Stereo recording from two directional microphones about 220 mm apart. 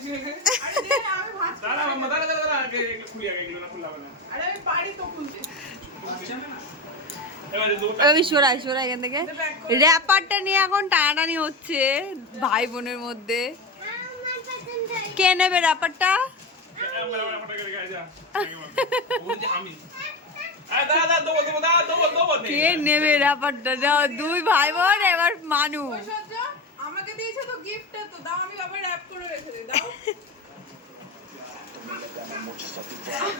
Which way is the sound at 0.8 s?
5° right (ahead or behind).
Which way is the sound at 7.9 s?
20° right (ahead or behind).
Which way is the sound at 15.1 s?
5° right (ahead or behind).